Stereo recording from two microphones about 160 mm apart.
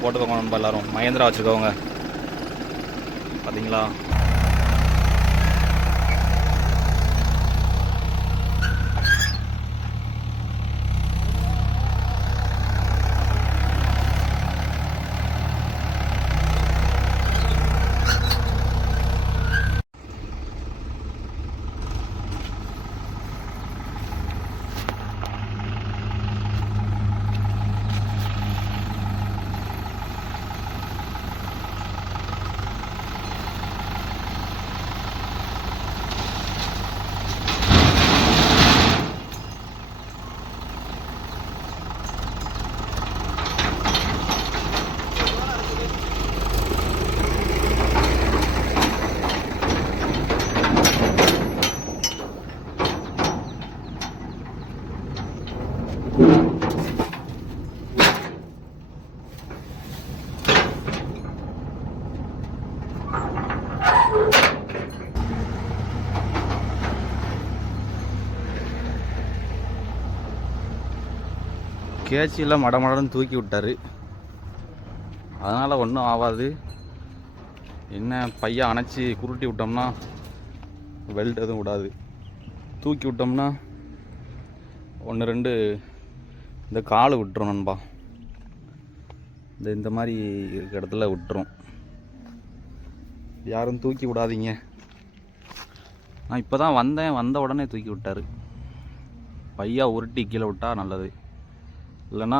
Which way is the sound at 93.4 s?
15° left (ahead or behind).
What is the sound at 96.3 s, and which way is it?
Speech, centre (ahead or behind).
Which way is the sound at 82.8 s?
15° left (ahead or behind).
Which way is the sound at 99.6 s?
Centre (ahead or behind).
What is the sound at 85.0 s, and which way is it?
Speech, 5° left (ahead or behind).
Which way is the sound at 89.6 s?
10° left (ahead or behind).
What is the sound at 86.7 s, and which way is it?
Speech, 15° left (ahead or behind).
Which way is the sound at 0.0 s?
15° right (ahead or behind).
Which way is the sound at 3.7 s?
10° right (ahead or behind).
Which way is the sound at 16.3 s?
Centre (ahead or behind).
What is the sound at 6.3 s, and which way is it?
Vehicle, 20° left (ahead or behind).